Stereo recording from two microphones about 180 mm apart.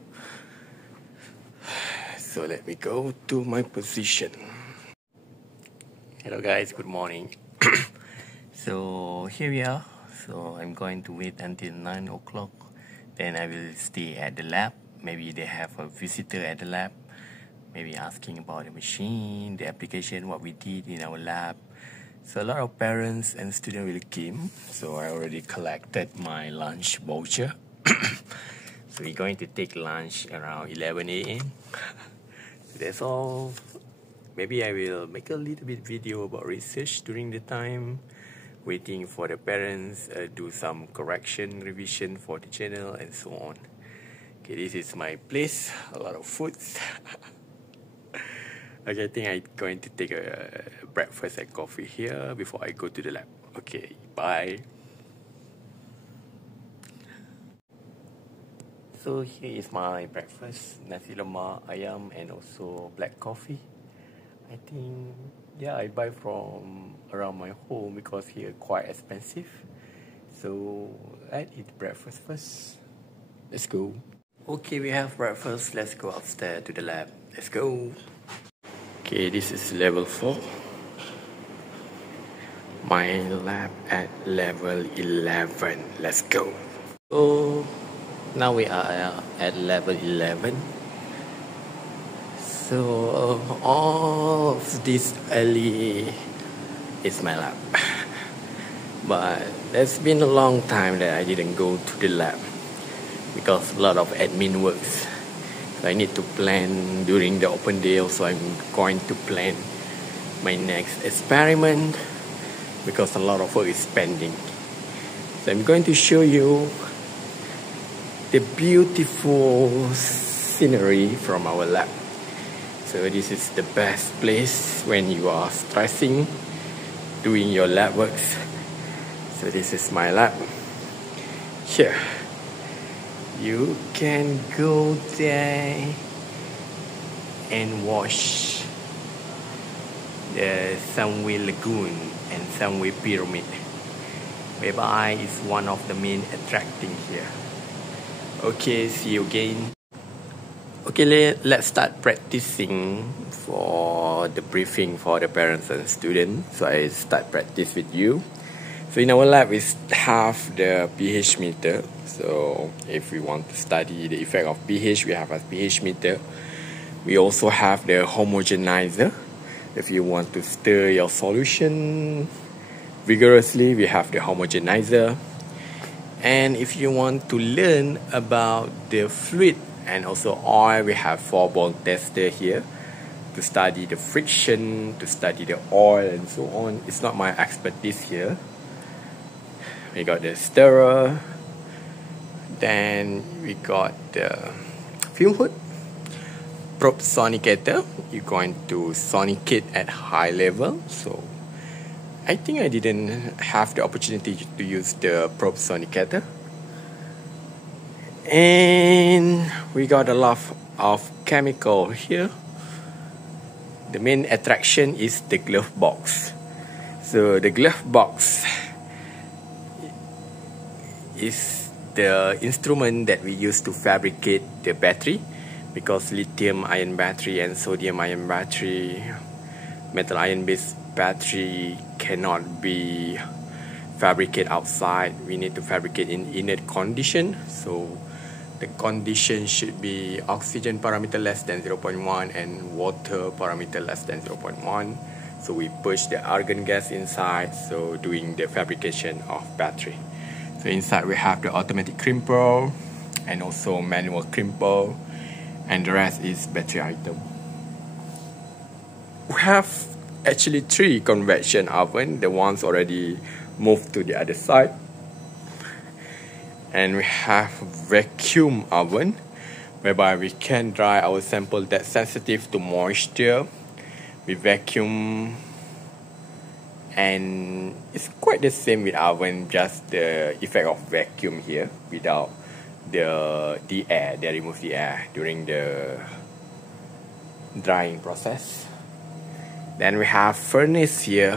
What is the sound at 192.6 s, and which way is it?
Speech, centre (ahead or behind).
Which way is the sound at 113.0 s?
5° right (ahead or behind).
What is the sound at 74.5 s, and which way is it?
Speech, 10° left (ahead or behind).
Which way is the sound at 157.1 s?
20° left (ahead or behind).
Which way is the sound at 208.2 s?
5° left (ahead or behind).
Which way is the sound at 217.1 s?
10° left (ahead or behind).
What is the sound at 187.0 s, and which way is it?
Speech, 5° left (ahead or behind).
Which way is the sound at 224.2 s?
10° left (ahead or behind).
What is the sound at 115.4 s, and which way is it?
Speech, centre (ahead or behind).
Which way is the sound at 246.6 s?
10° left (ahead or behind).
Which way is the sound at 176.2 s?
Centre (ahead or behind).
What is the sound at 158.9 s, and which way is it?
Speech, 10° left (ahead or behind).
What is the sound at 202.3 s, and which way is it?
Speech, 5° right (ahead or behind).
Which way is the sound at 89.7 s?
10° right (ahead or behind).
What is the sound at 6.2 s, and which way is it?
Speech, centre (ahead or behind).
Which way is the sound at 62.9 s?
15° right (ahead or behind).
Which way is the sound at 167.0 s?
5° left (ahead or behind).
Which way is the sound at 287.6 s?
15° left (ahead or behind).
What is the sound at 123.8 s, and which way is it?
Speech, 5° left (ahead or behind).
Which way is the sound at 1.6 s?
5° right (ahead or behind).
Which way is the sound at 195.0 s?
15° left (ahead or behind).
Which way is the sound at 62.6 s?
35° right (ahead or behind).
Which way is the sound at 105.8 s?
Centre (ahead or behind).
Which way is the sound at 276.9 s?
10° left (ahead or behind).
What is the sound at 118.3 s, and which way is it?
Speech, 5° left (ahead or behind).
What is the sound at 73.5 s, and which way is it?
Speech, 30° right (ahead or behind).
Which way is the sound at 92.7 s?
10° right (ahead or behind).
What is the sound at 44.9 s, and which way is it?
Speech, centre (ahead or behind).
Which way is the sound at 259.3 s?
10° left (ahead or behind).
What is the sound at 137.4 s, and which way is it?
Speech, centre (ahead or behind).